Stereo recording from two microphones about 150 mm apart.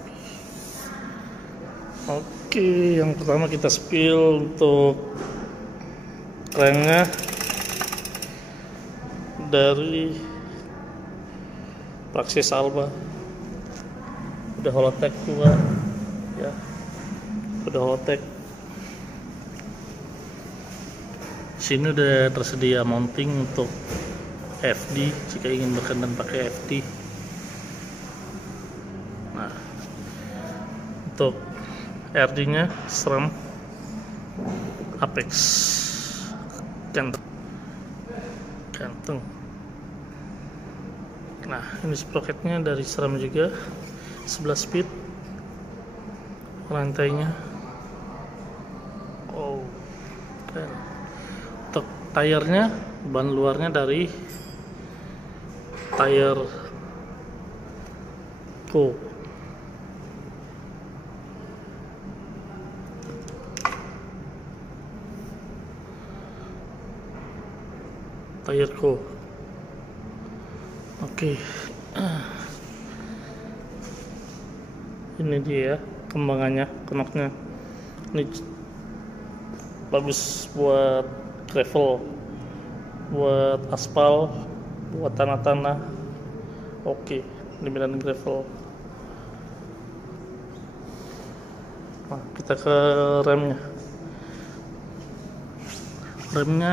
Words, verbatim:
Oke, yang pertama kita spill untuk cranknya dari Praxis Alba. Udah Holotech juga ya, udah Holotech. Sini udah tersedia mounting untuk F D jika ingin berkenan pakai F D. Nah, untuk R D-nya SRAM Apex ganteng, ganteng. Nah, ini sprocketnya dari SRAM juga, sebelas speed rantainya. Oh, keren. Untuk tayarnya, ban luarnya dari tire Go. Tire-Go. Oke, ini dia kembangannya, knoknya. Ini bagus buat gravel, buat aspal, buat tanah-tanah. Oke, ini medan gravel. Nah, kita ke remnya. Remnya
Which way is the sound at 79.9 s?
Centre (ahead or behind).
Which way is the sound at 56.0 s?
5° left (ahead or behind).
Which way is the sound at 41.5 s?
5° left (ahead or behind).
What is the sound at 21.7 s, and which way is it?
Speech, 5° left (ahead or behind).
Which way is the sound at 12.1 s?
5° left (ahead or behind).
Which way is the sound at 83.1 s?
Centre (ahead or behind).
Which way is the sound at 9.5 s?
5° left (ahead or behind).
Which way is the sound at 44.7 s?
Centre (ahead or behind).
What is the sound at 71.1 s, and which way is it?
Speech, 5° right (ahead or behind).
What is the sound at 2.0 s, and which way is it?
Speech, centre (ahead or behind).